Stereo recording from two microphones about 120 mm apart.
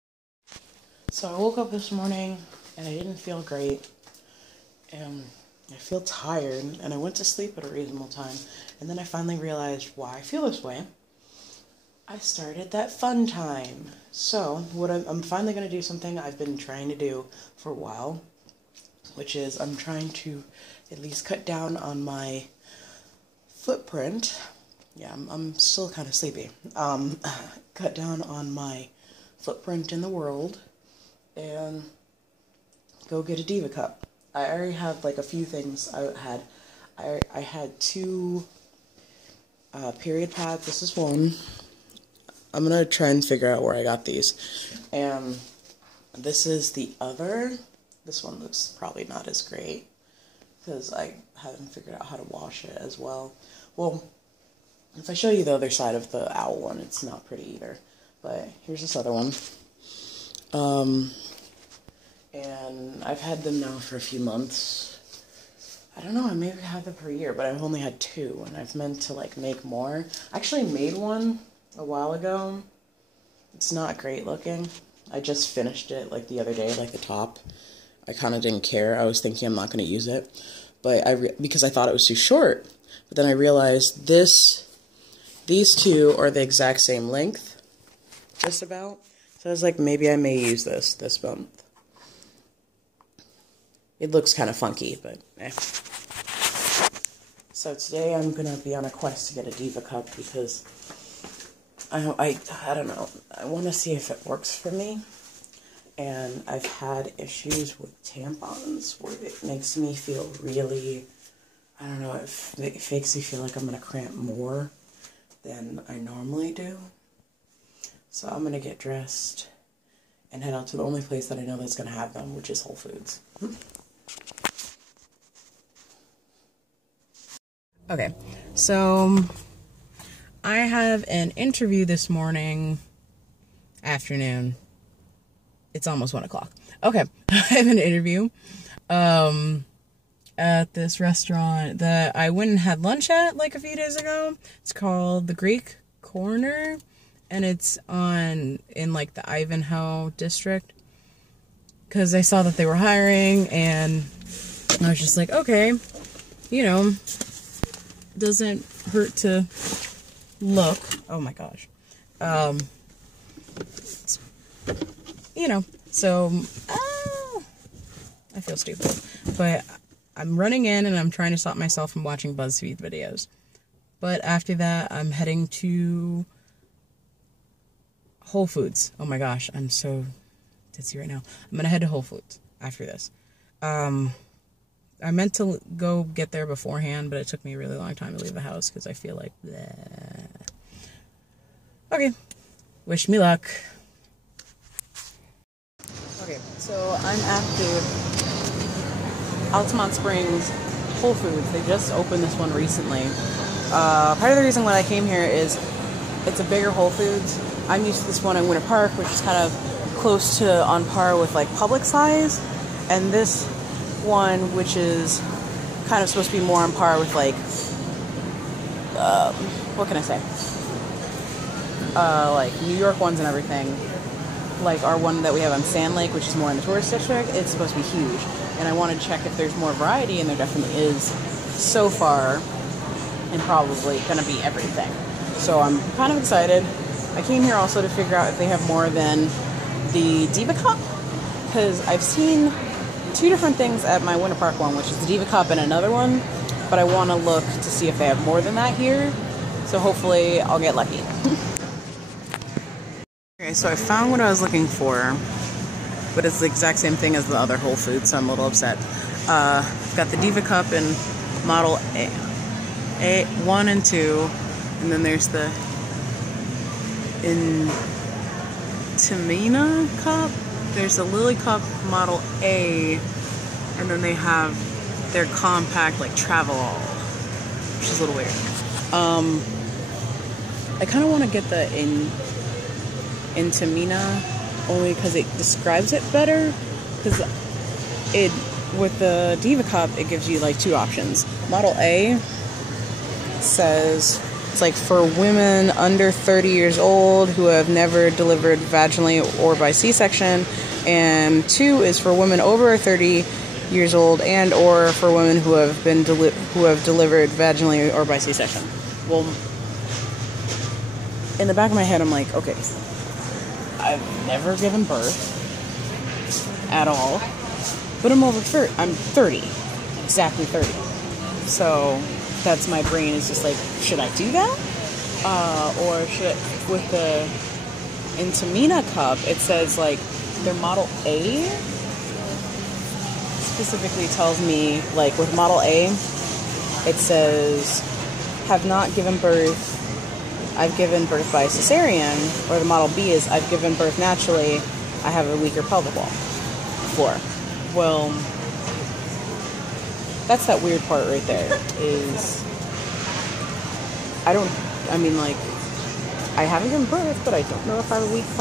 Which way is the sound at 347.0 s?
15° left (ahead or behind).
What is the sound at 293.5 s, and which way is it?
Speech, 25° right (ahead or behind).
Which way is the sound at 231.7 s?
5° right (ahead or behind).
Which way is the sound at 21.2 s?
5° left (ahead or behind).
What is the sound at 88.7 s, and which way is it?
Speech, centre (ahead or behind).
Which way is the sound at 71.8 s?
10° right (ahead or behind).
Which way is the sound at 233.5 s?
15° right (ahead or behind).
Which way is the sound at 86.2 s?
25° left (ahead or behind).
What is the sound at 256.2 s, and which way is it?
Speech, 20° left (ahead or behind).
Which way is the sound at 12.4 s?
5° left (ahead or behind).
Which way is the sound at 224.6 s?
15° right (ahead or behind).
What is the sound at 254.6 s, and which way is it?
Speech, 5° left (ahead or behind).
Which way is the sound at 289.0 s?
10° right (ahead or behind).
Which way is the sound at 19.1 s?
5° right (ahead or behind).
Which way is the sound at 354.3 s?
15° left (ahead or behind).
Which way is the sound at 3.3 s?
5° right (ahead or behind).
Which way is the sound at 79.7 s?
45° left (ahead or behind).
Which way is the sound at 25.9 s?
5° left (ahead or behind).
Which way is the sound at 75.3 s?
Centre (ahead or behind).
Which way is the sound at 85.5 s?
45° left (ahead or behind).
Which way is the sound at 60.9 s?
55° left (ahead or behind).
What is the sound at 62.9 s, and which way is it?
Speech, 5° left (ahead or behind).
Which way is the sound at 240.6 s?
5° right (ahead or behind).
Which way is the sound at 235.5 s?
15° right (ahead or behind).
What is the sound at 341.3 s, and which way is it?
Speech, 15° left (ahead or behind).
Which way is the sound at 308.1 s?
25° left (ahead or behind).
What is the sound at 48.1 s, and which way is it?
Speech, centre (ahead or behind).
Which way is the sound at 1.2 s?
Centre (ahead or behind).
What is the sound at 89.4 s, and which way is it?
Speech, 10° left (ahead or behind).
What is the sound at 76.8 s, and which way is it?
Speech, 45° left (ahead or behind).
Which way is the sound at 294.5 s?
5° left (ahead or behind).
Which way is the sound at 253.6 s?
15° left (ahead or behind).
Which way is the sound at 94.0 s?
15° right (ahead or behind).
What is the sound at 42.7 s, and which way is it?
Speech, 30° left (ahead or behind).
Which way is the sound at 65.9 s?
5° right (ahead or behind).